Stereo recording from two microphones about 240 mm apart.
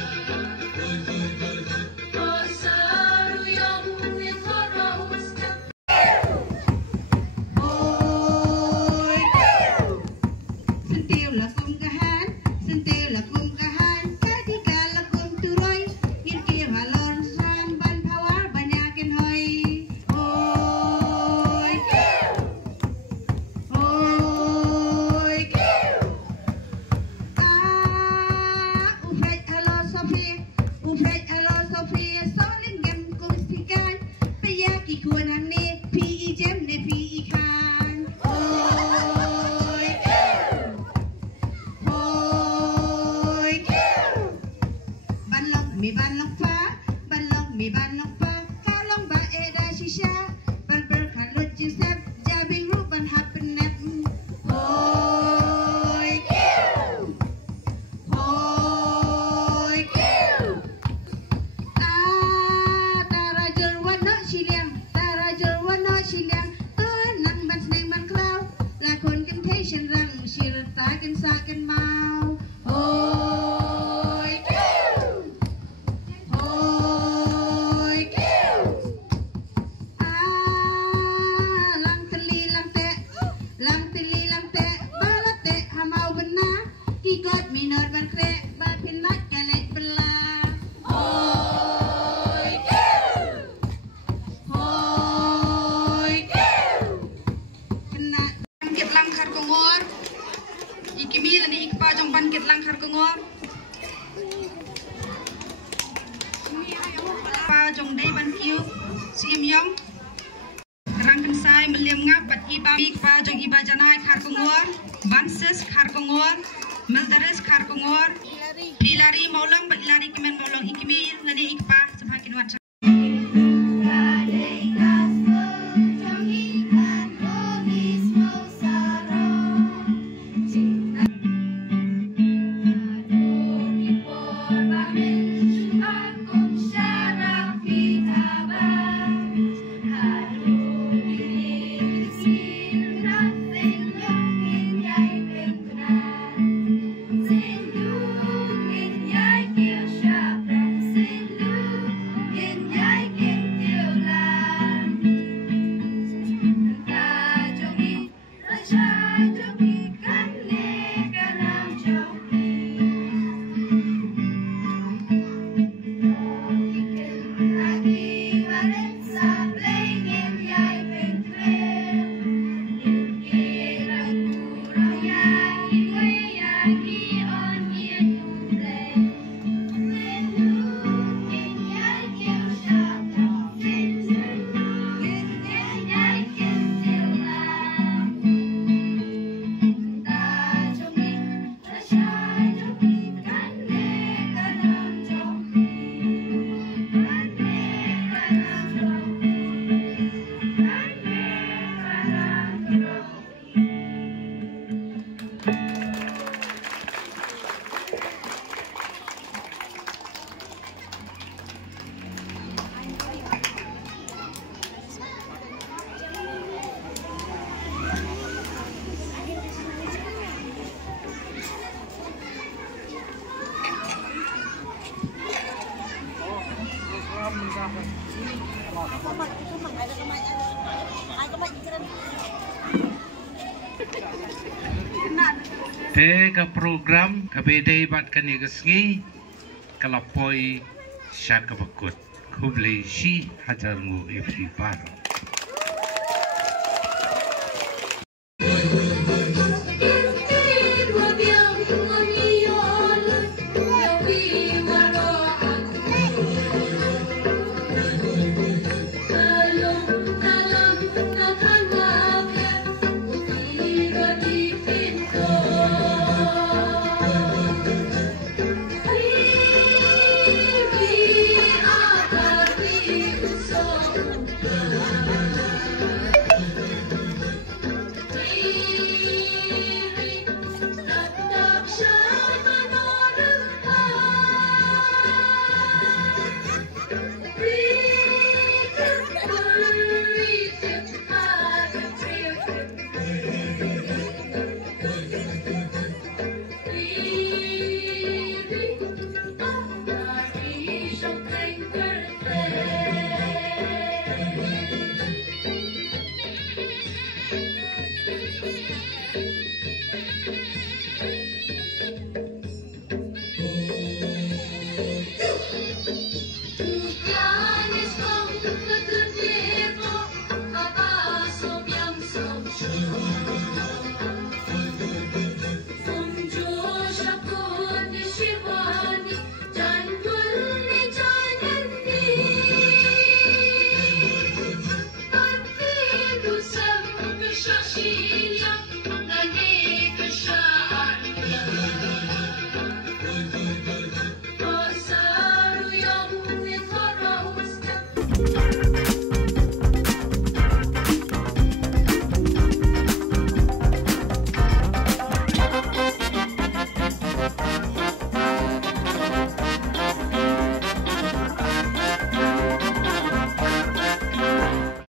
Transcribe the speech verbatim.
Trong đây ban kêu sim yong rang kan sai meliam ngap bat iba big pa jong iba janai khar kongor banses khar kongor meldares khar kongor pilari maulang bat lari kemen maulang ikimi nadi ikpa semakin wat Te ka program kabedai bat kani gasngi kalapoi syakabakut kublai si hajarmu ifri baro.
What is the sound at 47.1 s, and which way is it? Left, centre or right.
Music, centre.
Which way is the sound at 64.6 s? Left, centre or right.
Left.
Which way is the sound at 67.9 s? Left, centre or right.
Left.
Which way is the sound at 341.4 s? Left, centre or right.
Centre.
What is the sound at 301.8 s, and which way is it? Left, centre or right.
Music, centre.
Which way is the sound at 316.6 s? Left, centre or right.
Centre.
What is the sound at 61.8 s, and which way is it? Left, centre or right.
Child singing, left.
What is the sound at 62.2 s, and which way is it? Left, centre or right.
Music, left.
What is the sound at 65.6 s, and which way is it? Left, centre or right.
Music, left.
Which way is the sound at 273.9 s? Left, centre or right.
Centre.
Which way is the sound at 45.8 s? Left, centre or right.
Centre.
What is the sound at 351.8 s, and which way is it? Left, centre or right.
Music, centre.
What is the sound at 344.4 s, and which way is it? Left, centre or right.
Music, centre.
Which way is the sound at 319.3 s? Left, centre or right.
Centre.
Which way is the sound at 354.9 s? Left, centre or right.
Centre.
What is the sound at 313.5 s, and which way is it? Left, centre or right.
Music, centre.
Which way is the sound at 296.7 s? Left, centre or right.
Centre.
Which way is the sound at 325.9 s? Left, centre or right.
Centre.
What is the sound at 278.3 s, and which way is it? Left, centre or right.
Music, centre.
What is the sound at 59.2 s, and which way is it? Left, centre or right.
Music, centre.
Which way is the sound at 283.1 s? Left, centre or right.
Centre.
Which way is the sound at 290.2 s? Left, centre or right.
Centre.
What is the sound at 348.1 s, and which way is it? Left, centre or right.
Music, centre.